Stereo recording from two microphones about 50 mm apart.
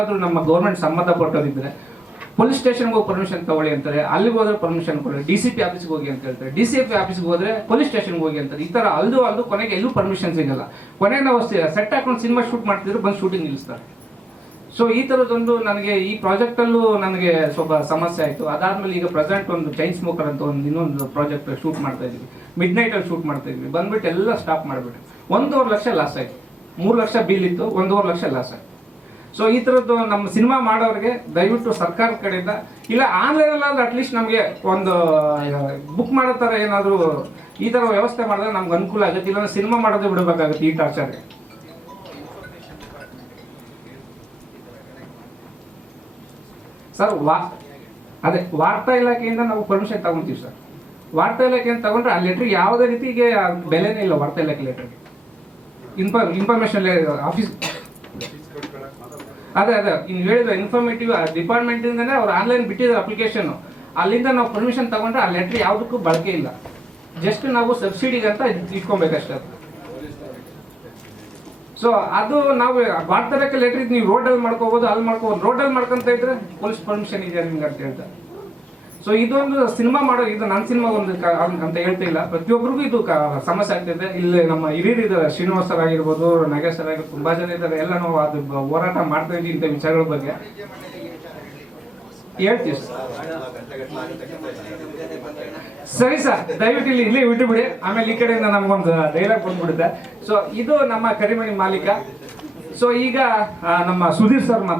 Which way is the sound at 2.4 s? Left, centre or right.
Right.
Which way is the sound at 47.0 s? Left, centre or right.
Right.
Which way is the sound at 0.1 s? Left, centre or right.
Right.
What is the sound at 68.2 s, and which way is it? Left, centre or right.
A man's voice, right.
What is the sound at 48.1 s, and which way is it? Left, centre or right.
Speech, right.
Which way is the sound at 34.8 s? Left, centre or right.
Right.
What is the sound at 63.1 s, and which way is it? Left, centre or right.
A man's voice, right.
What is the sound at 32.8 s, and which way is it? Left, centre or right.
Speech, right.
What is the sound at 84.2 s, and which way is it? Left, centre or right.
Speech, right.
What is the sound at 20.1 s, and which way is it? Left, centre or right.
Speech, right.